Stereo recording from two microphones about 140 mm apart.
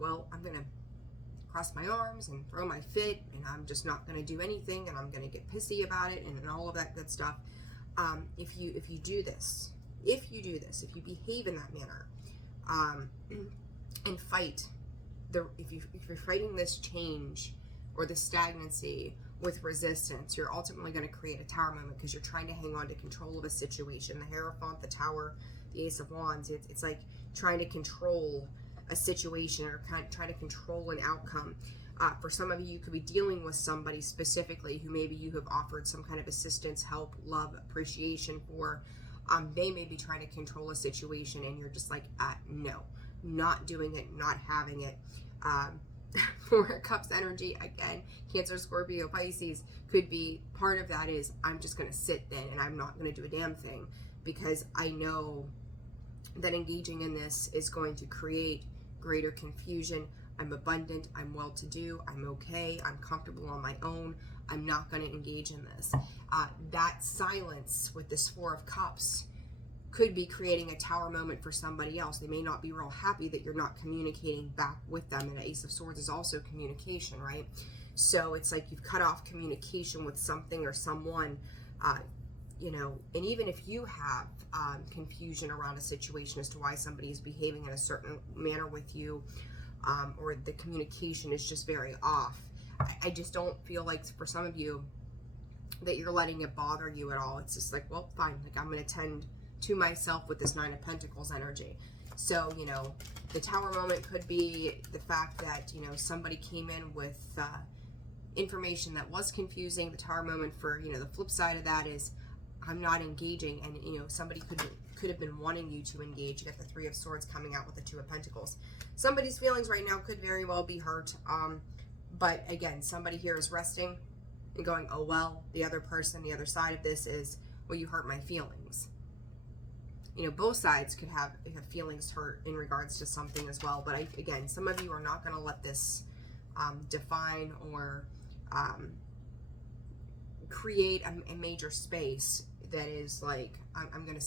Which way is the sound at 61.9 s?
20° left (ahead or behind).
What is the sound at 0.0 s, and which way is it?
A woman's voice, 25° left (ahead or behind).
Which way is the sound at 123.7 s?
25° left (ahead or behind).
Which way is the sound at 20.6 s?
25° left (ahead or behind).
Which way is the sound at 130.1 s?
25° left (ahead or behind).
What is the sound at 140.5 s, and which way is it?
Speech, 25° left (ahead or behind).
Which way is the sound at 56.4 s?
25° left (ahead or behind).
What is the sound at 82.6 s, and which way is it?
Speech, 25° left (ahead or behind).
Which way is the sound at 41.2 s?
25° left (ahead or behind).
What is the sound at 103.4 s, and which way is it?
Speech, 25° left (ahead or behind).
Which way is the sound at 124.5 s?
30° left (ahead or behind).